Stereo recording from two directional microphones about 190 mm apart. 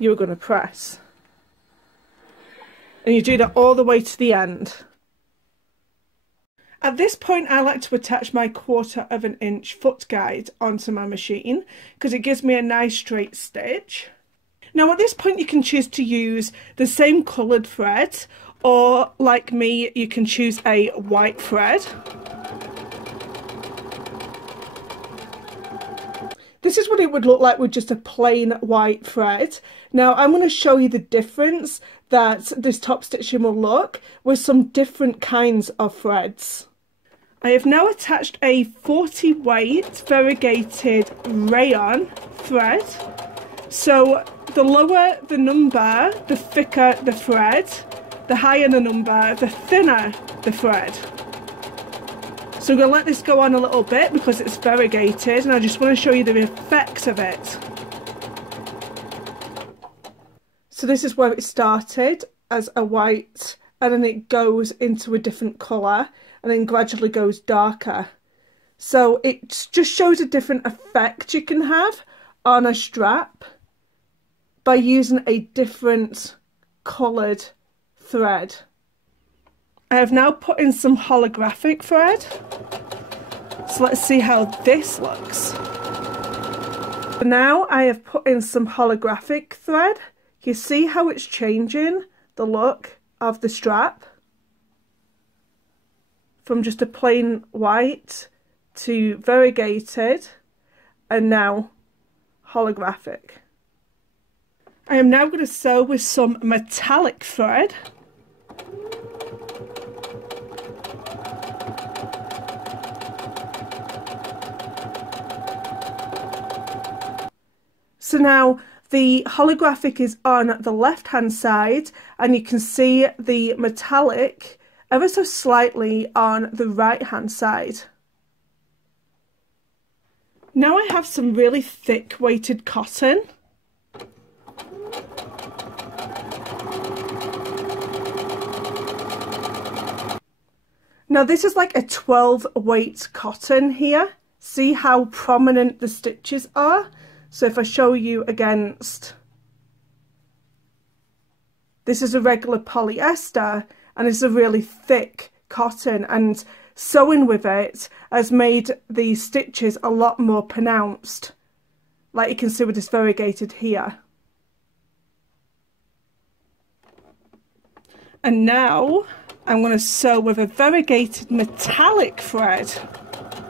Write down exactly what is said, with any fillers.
you are going to press. And you do that all the way to the end. At this point, I like to attach my quarter of an inch foot guide onto my machine because it gives me a nice straight stitch. Now at this point you can choose to use the same coloured thread, or like me, you can choose a white thread. This is what it would look like with just a plain white thread. Now I'm going to show you the difference that this top stitching will look with some different kinds of threads. I have now attached a forty weight variegated rayon thread. So the lower the number, the thicker the thread, the higher the number, the thinner the thread. So I'm going to let this go on a little bit because it's variegated, and I just want to show you the effects of it. So this is where it started as a white, and then it goes into a different colour and then gradually goes darker. So it just shows a different effect you can have on a strap by using a different coloured thread. I have now put in some holographic thread. So let's see how this looks. Now I have put in some holographic thread. You see how it's changing the look of the strap from just a plain white to variegated and now holographic. I am now going to sew with some metallic thread. So now the holographic is on the left hand side, and you can see the metallic ever so slightly on the right hand side. Now I have some really thick weighted cotton. Now this is like a twelve weight cotton here. See how prominent the stitches are? So if I show you against, this is a regular polyester, and it's a really thick cotton, and sewing with it has made the stitches a lot more pronounced, like you can see with this variegated here. And now I'm going to sew with a variegated metallic thread.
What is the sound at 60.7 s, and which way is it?
Speech, 20° right (ahead or behind).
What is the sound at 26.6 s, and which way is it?
Speech, 25° right (ahead or behind).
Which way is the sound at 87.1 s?
15° right (ahead or behind).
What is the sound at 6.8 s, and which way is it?
Speech, 40° right (ahead or behind).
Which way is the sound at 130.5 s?
35° right (ahead or behind).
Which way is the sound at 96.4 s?
10° right (ahead or behind).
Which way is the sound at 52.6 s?
45° right (ahead or behind).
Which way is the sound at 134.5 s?
10° left (ahead or behind).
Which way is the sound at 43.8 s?
40° right (ahead or behind).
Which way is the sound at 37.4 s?
45° right (ahead or behind).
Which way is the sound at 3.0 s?
35° right (ahead or behind).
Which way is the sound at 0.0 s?
30° right (ahead or behind).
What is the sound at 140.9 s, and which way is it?
Speech, 15° right (ahead or behind).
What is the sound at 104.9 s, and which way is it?
Speech, 45° right (ahead or behind).